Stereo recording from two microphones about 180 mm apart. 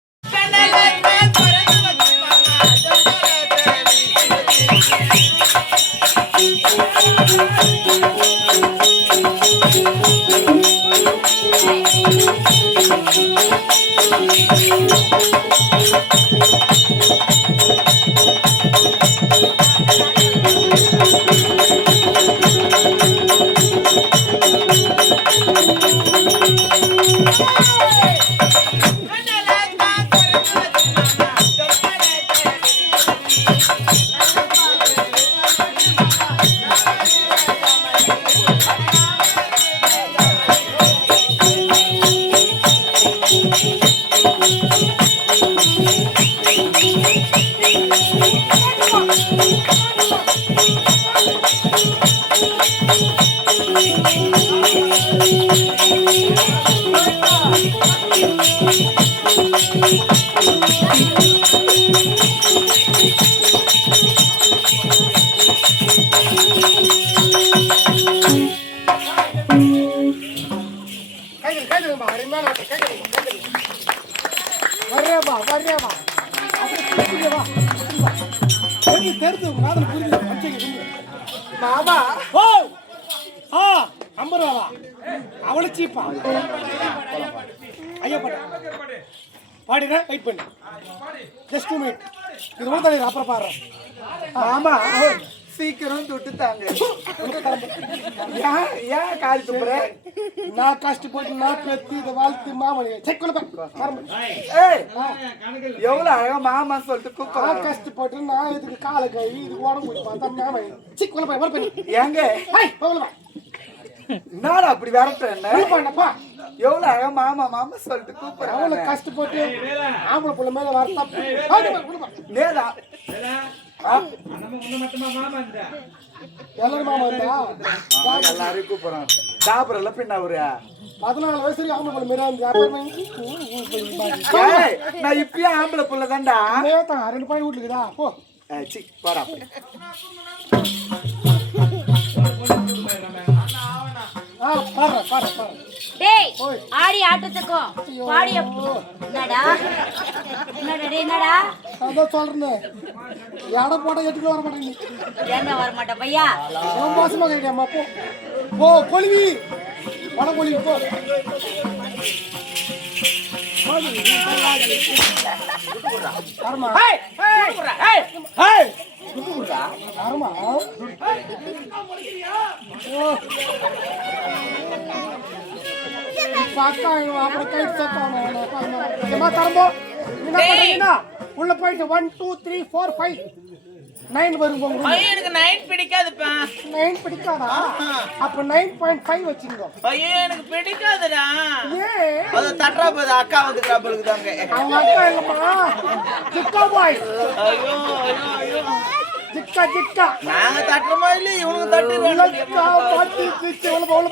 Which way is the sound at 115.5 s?
25° left (ahead or behind).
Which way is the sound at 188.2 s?
20° left (ahead or behind).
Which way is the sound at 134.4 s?
10° left (ahead or behind).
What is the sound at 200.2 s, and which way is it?
Speech, 10° right (ahead or behind).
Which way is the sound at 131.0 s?
30° left (ahead or behind).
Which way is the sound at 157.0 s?
25° left (ahead or behind).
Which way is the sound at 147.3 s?
10° left (ahead or behind).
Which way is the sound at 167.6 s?
5° right (ahead or behind).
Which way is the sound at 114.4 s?
10° left (ahead or behind).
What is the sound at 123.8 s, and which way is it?
Speech, 25° left (ahead or behind).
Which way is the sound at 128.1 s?
10° left (ahead or behind).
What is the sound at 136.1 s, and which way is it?
A woman's voice, 10° left (ahead or behind).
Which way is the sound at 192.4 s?
5° right (ahead or behind).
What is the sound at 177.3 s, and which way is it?
A woman's voice, 15° right (ahead or behind).